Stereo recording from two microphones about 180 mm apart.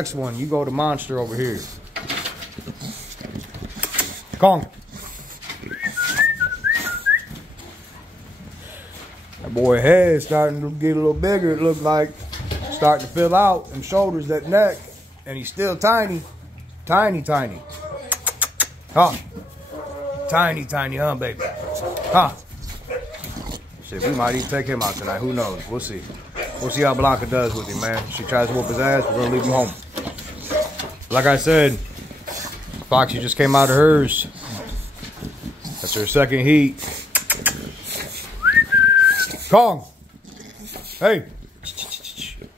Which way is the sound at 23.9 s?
5° right (ahead or behind).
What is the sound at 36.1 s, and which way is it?
Rodents, 10° right (ahead or behind).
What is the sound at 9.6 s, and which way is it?
Speech, 5° right (ahead or behind).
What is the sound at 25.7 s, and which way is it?
Speech, 5° left (ahead or behind).